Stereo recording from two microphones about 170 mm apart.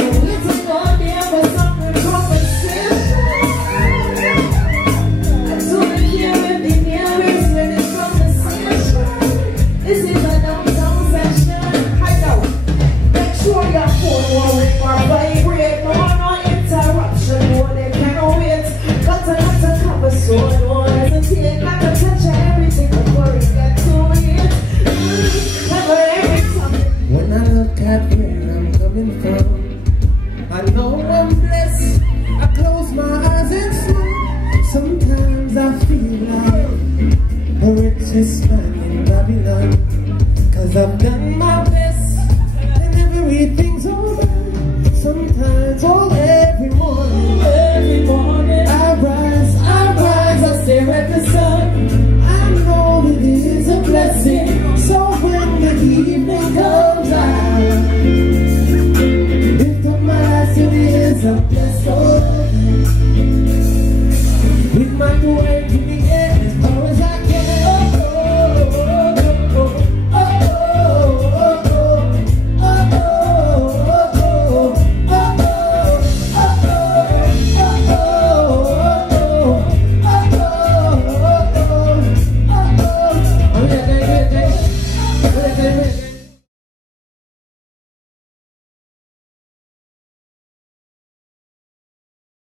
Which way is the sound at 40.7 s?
55° left (ahead or behind).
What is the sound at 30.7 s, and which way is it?
Music, 60° left (ahead or behind).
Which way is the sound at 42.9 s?
50° left (ahead or behind).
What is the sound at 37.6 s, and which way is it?
Music, 50° left (ahead or behind).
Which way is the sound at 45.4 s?
45° left (ahead or behind).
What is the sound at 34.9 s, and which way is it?
Music, 60° left (ahead or behind).